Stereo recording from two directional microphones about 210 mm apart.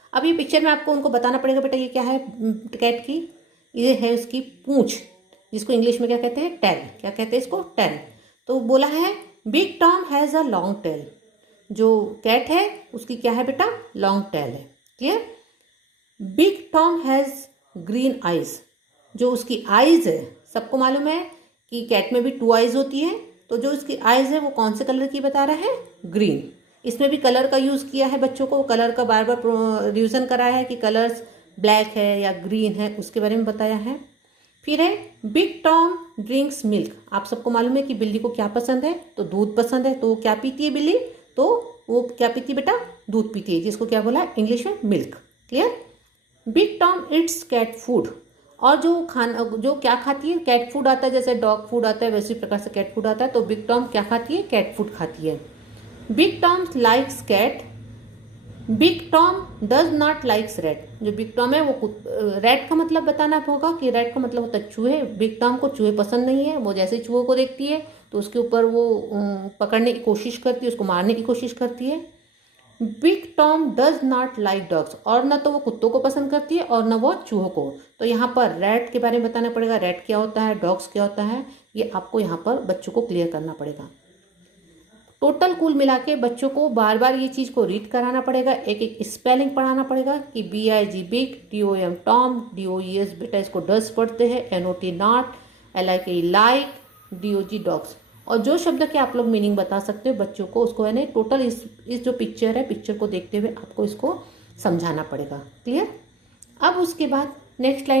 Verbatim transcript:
अब ये पिक्चर में आपको उनको बताना पड़ेगा बेटा ये क्या है कैट की, ये है उसकी पूंछ, जिसको इंग्लिश में क्या कहते हैं, टेल। क्या कहते हैं इसको, टेल। तो बोला है big Tom has a long tail, जो कैट है उसकी क्या है बेटा, लॉन्ग टेल है। Clear. Big Tom has green eyes, जो उसकी आइज है, सबको मालूम है कि कैट में भी टू आइज होती है, तो जो उसकी आइज है वो कौन से कलर की बता रहा है, ग्रीन। इसमें भी कलर का यूज़ किया है, बच्चों को कलर का बार बार रिविजन कराया है कि कलर्स ब्लैक है या ग्रीन है, उसके बारे में बताया है। फिर है बिग टॉम ड्रिंक्स मिल्क, आप सबको मालूम है कि बिल्ली को क्या पसंद है, तो दूध पसंद है, तो वो क्या पीती है बिल्ली, तो वो क्या पीती है बेटा, दूध पीती है, जिसको क्या बोला इंग्लिश में, milk. Clear. Big Tom it's cat food, और जो खाना जो क्या खाती है, कैट फूड आता है, जैसे डॉग फूड आता है वैसे प्रकार से कैट फूड आता है, तो बिग टॉम क्या खाती है, कैट फूड खाती है। Big Tom likes cat, big Tom does not likes rat, जो बिग टॉम है वो रैट का मतलब बताना होगा कि रैट का मतलब होता है चूहे, बिग टॉम को चूहे पसंद नहीं है, वो जैसे चूहे को देखती है तो उसके ऊपर वो पकड़ने की कोशिश करती है, उसको मारने की कोशिश करती है। Big Tom does not like dogs, और ना तो वो कुत्तों को पसंद करती है और ना वो चूहों को, तो यहाँ पर रैट के बारे में बताना पड़ेगा, रैट क्या होता है, डॉग्स क्या होता है, ये आपको यहाँ पर बच्चों को क्लियर करना पड़ेगा। टोटल कुल मिला के बच्चों को बार बार ये चीज़ को रीड कराना पड़ेगा, एक एक स्पेलिंग पढ़ाना पड़ेगा कि B I ji big, T O M Tom, D O E S बेटा इसको डस पढ़ते हैं, N O T not, L I के लाइक, डी ओ जी डॉग्स, और जो शब्द के आप लोग मीनिंग बता सकते हो बच्चों को, उसको है ना टोटल इस इस जो पिक्चर है, पिक्चर को देखते हुए आपको इसको समझाना पड़ेगा। क्लियर। अब उसके बाद नेक्स्ट लाइन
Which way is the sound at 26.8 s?
30° right (ahead or behind).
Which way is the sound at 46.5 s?
30° right (ahead or behind).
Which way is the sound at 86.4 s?
30° right (ahead or behind).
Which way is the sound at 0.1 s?
30° right (ahead or behind).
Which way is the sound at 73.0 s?
30° right (ahead or behind).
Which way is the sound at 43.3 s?
30° right (ahead or behind).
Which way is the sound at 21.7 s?
30° right (ahead or behind).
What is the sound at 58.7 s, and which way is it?
A woman's voice, 30° right (ahead or behind).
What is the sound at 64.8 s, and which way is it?
A woman's voice, 30° right (ahead or behind).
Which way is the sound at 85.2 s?
30° right (ahead or behind).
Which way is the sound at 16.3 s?
30° right (ahead or behind).